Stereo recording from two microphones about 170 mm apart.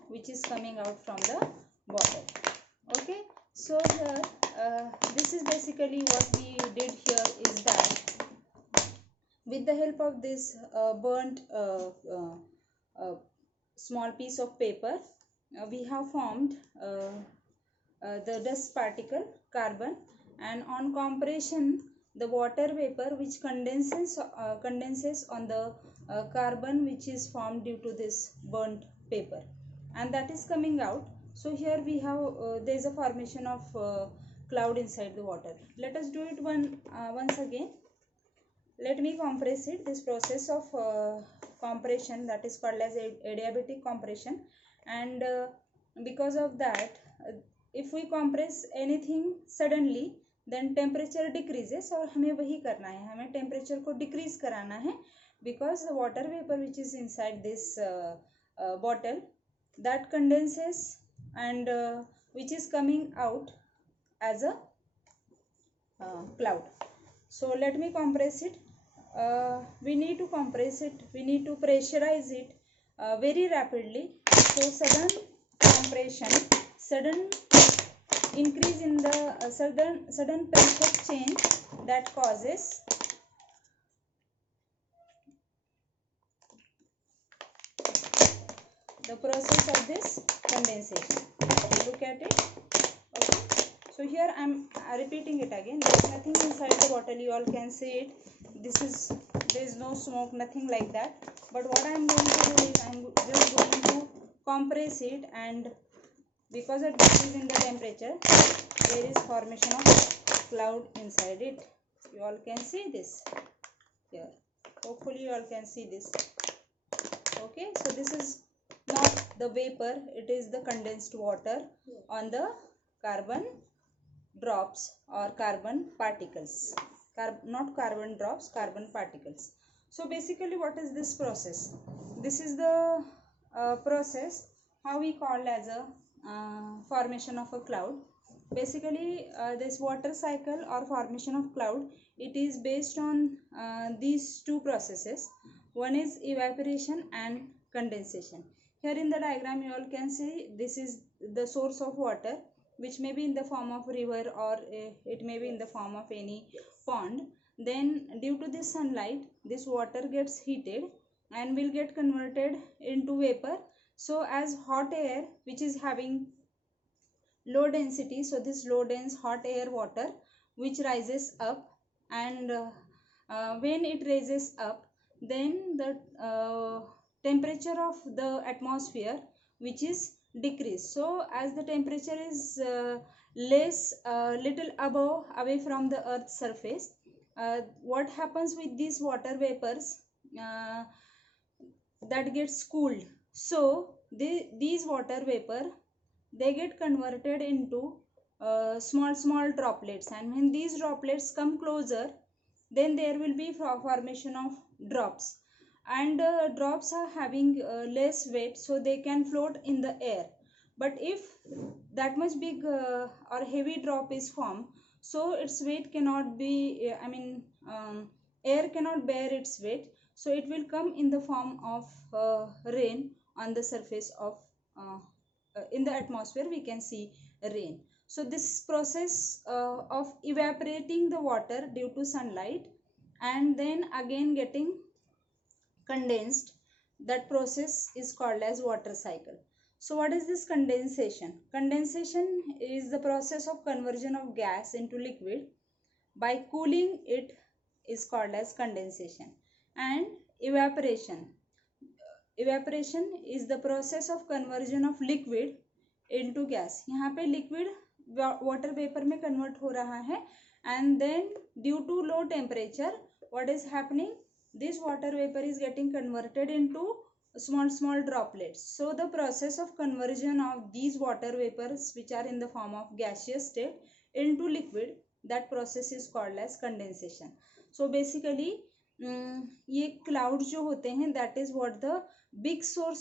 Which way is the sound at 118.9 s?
5° right (ahead or behind).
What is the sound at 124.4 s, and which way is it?
A woman's voice, 5° left (ahead or behind).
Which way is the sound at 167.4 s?
Centre (ahead or behind).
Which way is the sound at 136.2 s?
Centre (ahead or behind).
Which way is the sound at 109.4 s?
5° left (ahead or behind).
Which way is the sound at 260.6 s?
5° left (ahead or behind).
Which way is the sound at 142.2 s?
5° left (ahead or behind).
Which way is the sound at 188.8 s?
Centre (ahead or behind).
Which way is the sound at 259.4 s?
Centre (ahead or behind).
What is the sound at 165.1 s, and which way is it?
A woman's voice, centre (ahead or behind).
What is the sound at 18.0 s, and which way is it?
A woman's voice, centre (ahead or behind).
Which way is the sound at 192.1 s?
Centre (ahead or behind).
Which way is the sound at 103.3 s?
20° right (ahead or behind).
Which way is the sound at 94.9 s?
Centre (ahead or behind).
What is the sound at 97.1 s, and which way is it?
Speech, centre (ahead or behind).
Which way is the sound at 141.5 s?
Centre (ahead or behind).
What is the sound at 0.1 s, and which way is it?
A woman's voice, centre (ahead or behind).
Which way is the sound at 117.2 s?
5° right (ahead or behind).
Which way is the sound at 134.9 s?
Centre (ahead or behind).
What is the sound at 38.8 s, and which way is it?
A woman's voice, centre (ahead or behind).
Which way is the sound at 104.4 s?
Centre (ahead or behind).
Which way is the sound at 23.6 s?
Centre (ahead or behind).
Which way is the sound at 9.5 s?
Centre (ahead or behind).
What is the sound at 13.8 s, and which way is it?
A woman's voice, centre (ahead or behind).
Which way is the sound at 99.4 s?
5° left (ahead or behind).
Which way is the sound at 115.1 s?
Centre (ahead or behind).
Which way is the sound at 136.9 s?
Centre (ahead or behind).